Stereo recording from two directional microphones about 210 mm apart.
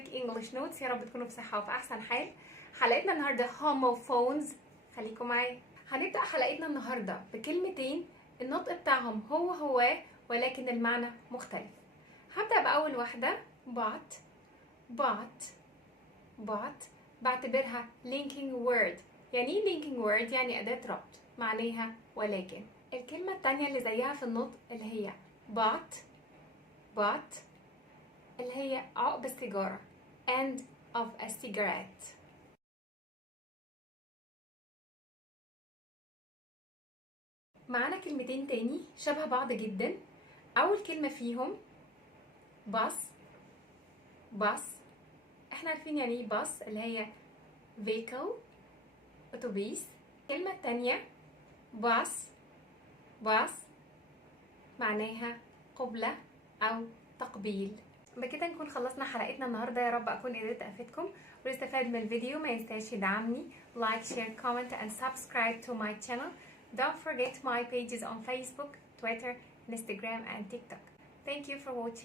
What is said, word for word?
انجلش نوتس. يا رب تكونوا بصحه وفي احسن حال. حلقتنا النهارده هوموفونز، خليكم معايا. هنبدا حلقتنا النهارده بكلمتين النطق بتاعهم هو هو ولكن المعنى مختلف. هبدا باول واحده bought bought bought، بعتبرها linking word. يعني ايه linking word؟ يعني اداه ربط معناها ولكن. الكلمه الثانيه اللي زيها في النطق اللي هي bought bought اللي هي عقب السيجاره end of a cigarette. معانا كلمتين تاني شبه بعض جدا. اول كلمه فيهم باص باص، احنا عارفين يعني ايه باص اللي هي vehicle اتوبيس. الكلمه التانيه باص باص معناها قبله او تقبيل. بكده نكون خلصنا حلقتنا النهارده. يا رب اكون قدرت افيدكم واستفاد من الفيديو. ما ينساش يدعمني like, share, comment and subscribe to my channel. Don't forget my pages on Facebook, Twitter, Instagram and TikTok. Thank you for watching.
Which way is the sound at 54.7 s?
20° left (ahead or behind).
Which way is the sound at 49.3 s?
20° left (ahead or behind).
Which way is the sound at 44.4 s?
20° left (ahead or behind).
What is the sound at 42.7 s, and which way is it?
A woman's voice, 20° left (ahead or behind).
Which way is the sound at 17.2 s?
20° left (ahead or behind).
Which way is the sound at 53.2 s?
20° left (ahead or behind).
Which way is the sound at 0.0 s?
15° left (ahead or behind).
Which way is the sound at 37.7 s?
20° left (ahead or behind).